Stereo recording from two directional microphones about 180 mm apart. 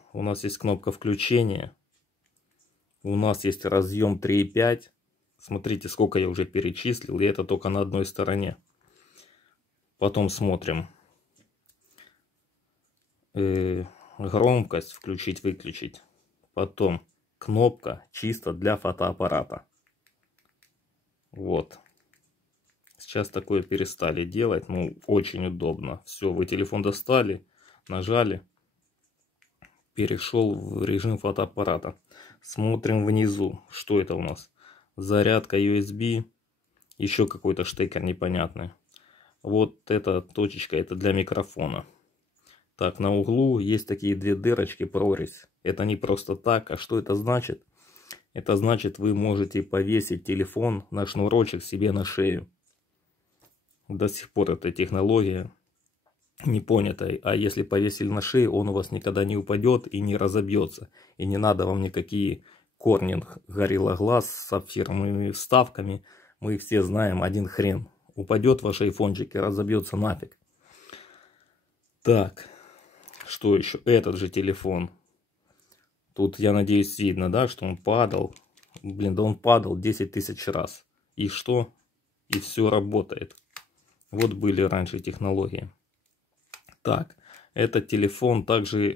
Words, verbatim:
у нас есть кнопка включения. У нас есть разъем три и пять. Смотрите, сколько я уже перечислил, и это только на одной стороне. Потом смотрим. Э, громкость включить-выключить. Потом кнопка чисто для фотоаппарата. Вот. Сейчас такое перестали делать. Ну, очень удобно. Все, вы телефон достали, нажали. Перешел в режим фотоаппарата. Смотрим внизу. Что это у нас? Зарядка ю эс би. Еще какой-то штекер непонятный. Вот эта точечка, это для микрофона. Так, на углу есть такие две дырочки, прорезь. Это не просто так. А что это значит? Это значит, вы можете повесить телефон на шнурочек себе на шею. До сих пор эта технология не понятая. А если повесили на шею, он у вас никогда не упадет и не разобьется. И не надо вам никакие Corning Gorilla Glass с сапфировыми вставками. Мы все знаем, один хрен. Упадет ваш айфончик и разобьется нафиг. Так, что еще? Этот же телефон. Тут, я надеюсь, видно, да, что он падал. Блин, да он падал десять тысяч раз. И что? И все работает. Вот были раньше технологии. Так, этот телефон также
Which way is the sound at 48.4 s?
35° left (ahead or behind).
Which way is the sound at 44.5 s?
10° left (ahead or behind).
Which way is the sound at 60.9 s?
20° left (ahead or behind).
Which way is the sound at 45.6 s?
30° left (ahead or behind).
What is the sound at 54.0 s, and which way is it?
Speech, 35° left (ahead or behind).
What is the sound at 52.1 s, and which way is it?
Speech, 10° left (ahead or behind).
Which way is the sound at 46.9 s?
15° left (ahead or behind).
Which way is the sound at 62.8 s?
10° left (ahead or behind).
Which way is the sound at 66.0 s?
15° left (ahead or behind).